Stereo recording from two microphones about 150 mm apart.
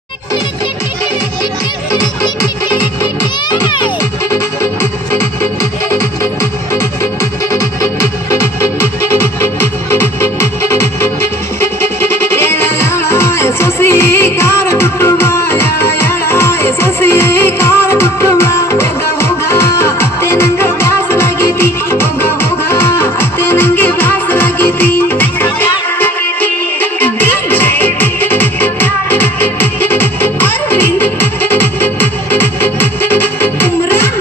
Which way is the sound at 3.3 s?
30° left (ahead or behind).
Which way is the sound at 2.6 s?
20° left (ahead or behind).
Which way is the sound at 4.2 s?
20° left (ahead or behind).